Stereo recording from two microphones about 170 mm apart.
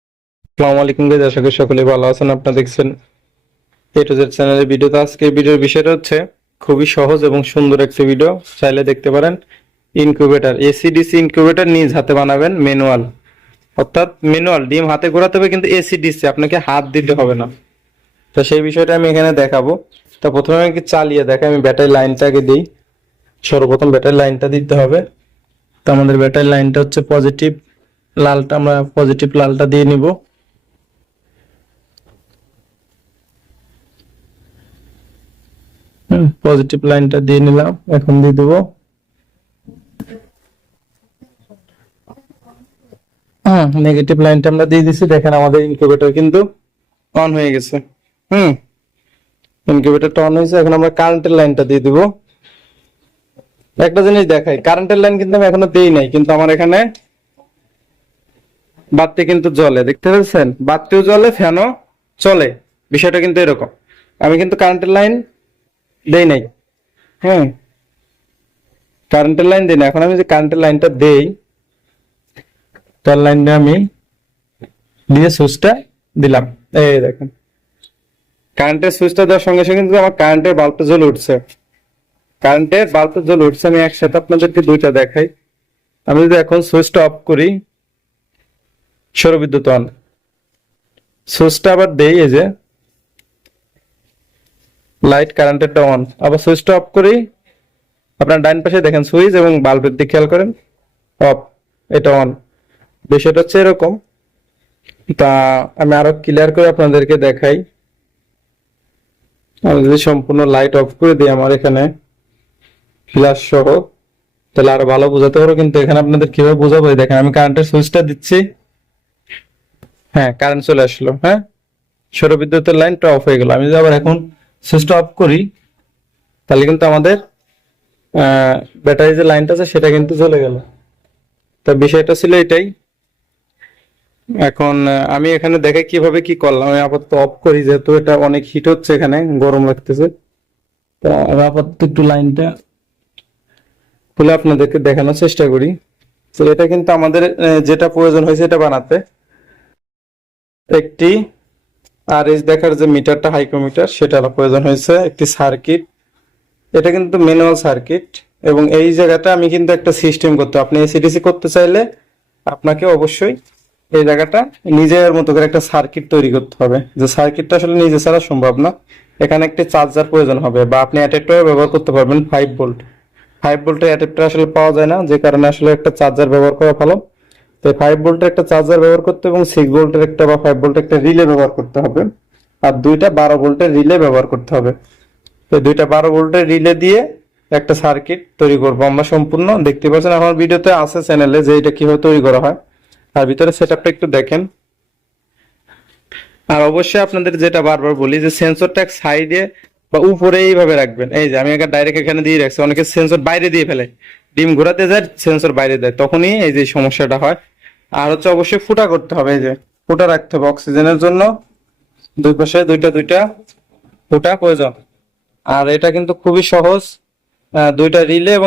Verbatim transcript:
আসসালামু আলাইকুম গাইস, আশা করি সকলে ভালো আছেন। আপনারা দেখছেন এ টু জেড চ্যানেলের ভিডিও। তো আজকে ভিডিওর বিষয়টা হচ্ছে খুবই সহজ এবং সুন্দর একটা ভিডিও, চাইলে দেখতে পারেন। ইনকিউবেটর, এসিডিসি ইনকিউবেটর নিজ হাতে বানাবেন, ম্যানুয়াল, অর্থাৎ ম্যানুয়াল, ডিম হাতে ঘোরাতে হবে কিন্তু এসিডিসি আপনাকে হাত দিতে হবে না। তো সেই বিষয়টা আমি এখানে দেখাবো। তো প্রথমে আমি চালিয়ে দেখাই, আমি ব্যাটারি লাইনটাকে দিই। সর্বপ্রথম ব্যাটারি লাইনটা দিতে হবে। তো আমাদের ব্যাটারি লাইনটা হচ্ছে পজিটিভ লালটা, আমরা পজিটিভ লালটা দিয়ে নিব। পজিটিভ লাইনটা দিয়ে নিলাম, এখন দিয়ে দেবো হ্যাঁ নেগেটিভ লাইনটা আমরা দিয়ে দিচ্ছি। দেখেন আমাদের ইনকিউবেটর কিন্তু অন হয়ে গেছে। হুম ইনকিউবেটরটা অন হয়েছে। এখন আমরা কারেন্টের লাইনটা দিয়ে দিব। একটা জিনিস দেখাই, কারেন্টের লাইন কিন্তু আমি এখনো দেই নাই, কিন্তু আমার এখানে বাতি কিন্তু জ্বলে, দেখতে পাচ্ছেন, বাতিও জ্বলে, ফ্যানও চলে। বিষয়টা কিন্তু এরকম, আমি কিন্তু কারেন্টের লাইন দেই নাই। হ্যাঁ কারেন্টের লাইন দেই না। এখন আমি যে কারেন্টের লাইনটা দেই, তার লাইনটা আমি দিয়ে সুইচটা দিলাম। এই দেখেন কারেন্টের সুইচটা দেওয়ার সঙ্গে সঙ্গে কিন্তু আমার কারেন্টের বাল্বটা জ্বলে উঠছে। কারেন্টের বাল্বটা জ্বলে উঠছে। আমি একসাথে আপনাদেরকে দুইটা দেখাই। আমি যদি এখন সুইচটা অফ করি, সৌরবিদ্যুৎ অন, সুইচটা আবার দেই, এই যে লাইট কারেন্টেরটা অন, আবার সুইচটা অফ করি, আপনার ডাইন পাশে দেখেন সুইচ এবং বাল্বের দিকে খেয়াল করেন, অফ, এটা অন। বিষয়টা হচ্ছে এরকম। তা আমি আরো ক্লিয়ার করে আপনাদেরকে দেখাই। আমি যদি সম্পূর্ণ লাইট অফ করে দিই আমার এখানে ফ্ল্যাশ সহ, তাহলে আরো ভালো বোঝাতে পারবো। কিন্তু এখানে আপনাদের কিভাবে বোঝাবো, দেখেন আমি কারেন্টের সুইচটা দিচ্ছি, হ্যাঁ কারেন্ট চলে আসলো, হ্যাঁ সৌরবিদ্যুতের লাইনটা অফ হয়ে গেল। আমি যদি আবার এখন সুইচটা অফ করি, তাহলে কিন্তু আমাদের ব্যাটারি যে লাইনটা আছে সেটা কিন্তু চলে গেল। তা বিষয়টা ছিল এটাই। এখন আমি এখানে দেখে কিভাবে কি করলাম। আমি আপাতত অফ করি, যেহেতু এটা অনেক হিট হচ্ছে, এখানে গরম লাগতেছে। তা আমি আপাতত একটু লাইনটা খুলে আপনাদেরকে দেখানোর চেষ্টা করি। তো এটা কিন্তু আমাদের যেটা প্রয়োজন হয়েছে এটা বানাতে, একটি আর এস দেখার যে মিটারটা, হাইকোমিটার, সেটার প্রয়োজন হয়েছে, একটি সার্কিট, এটা কিন্তু ম্যানুয়াল সার্কিট। এবং এই জায়গাটা আমি কিন্তু একটা সিস্টেম করতে, আপনি এসিডিসি করতে চাইলে আপনাকে অবশ্যই এই জায়গাটা নিজের মতো করে একটা সার্কিট তৈরি করতে হবে, যে সার্কিটটা আসলে নিজে ছাড়া সম্ভব না। এখানে একটি চার্জার প্রয়োজন হবে, বা আপনি অ্যাডাপ্টার ব্যবহার করতে পারবেন ফাইভ ভোল্ট। ফাইভ ভোল্টের অ্যাডাপ্টার আসলে পাওয়া যায় না, যে কারণে আসলে একটা চার্জার ব্যবহার করা ভালো। তো ফাইভ ভোল্টের একটা চার্জার ব্যবহার করতে এবং সিক্স ভোল্টের একটা বা ফাইভ ভোল্টের একটা রিলে ব্যবহার করতে হবে, আর দুইটা বারো ভোল্টের রিলে ব্যবহার করতে হবে। তো দুইটা বারো ভোল্টের রিলে দিয়ে একটা সার্কিট তৈরি করবো আমরা সম্পূর্ণ। দেখতে পাচ্ছেন আমার ভিডিওতে আছে চ্যানেলে যে এটা কিভাবে তৈরি করা হয়, আর ভিতরে সেটআপটা একটু দেখেন। আর অবশ্যই আপনাদের যেটা বারবার বলি, যে সেন্সরটা সাইডে বা উপরে এইভাবে রাখবেন। এই যে আমি এখানে ডাইরেক্ট এখানে দিয়ে রাখছি, অনেকে সেন্সর বাইরে দিয়ে ফেলে, ডিম ঘোরাতে যায় সেন্সর বাইরে দেয়, তখনই এই যে সমস্যাটা হয়। আর হচ্ছে অবশ্যই ফুটা করতে হবে, এই যে ফুটা রাখতে হবে অক্সিজেনের জন্য, দুই পাশে দুইটা দুইটা ফুটা প্রয়োজন। আর এটা কিন্তু খুবই সহজ, দুইটা রিলে এবং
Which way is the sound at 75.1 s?
Centre (ahead or behind).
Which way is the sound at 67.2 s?
20° left (ahead or behind).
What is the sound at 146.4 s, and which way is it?
A man's voice, centre (ahead or behind).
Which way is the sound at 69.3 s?
5° left (ahead or behind).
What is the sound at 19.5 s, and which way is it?
A man's voice, centre (ahead or behind).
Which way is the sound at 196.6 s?
5° left (ahead or behind).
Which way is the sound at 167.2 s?
15° left (ahead or behind).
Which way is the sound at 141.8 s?
60° right (ahead or behind).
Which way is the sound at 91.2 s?
Centre (ahead or behind).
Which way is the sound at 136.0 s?
10° right (ahead or behind).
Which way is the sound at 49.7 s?
Centre (ahead or behind).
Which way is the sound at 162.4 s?
5° left (ahead or behind).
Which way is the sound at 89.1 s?
Centre (ahead or behind).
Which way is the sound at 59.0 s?
5° right (ahead or behind).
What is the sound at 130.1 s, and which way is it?
A man's voice, 20° right (ahead or behind).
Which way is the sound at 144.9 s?
25° right (ahead or behind).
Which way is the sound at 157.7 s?
10° left (ahead or behind).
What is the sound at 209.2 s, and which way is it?
A man's voice, 5° left (ahead or behind).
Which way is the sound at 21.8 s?
20° left (ahead or behind).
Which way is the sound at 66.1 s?
10° right (ahead or behind).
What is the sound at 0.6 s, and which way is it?
A man's voice, 15° right (ahead or behind).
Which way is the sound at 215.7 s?
25° left (ahead or behind).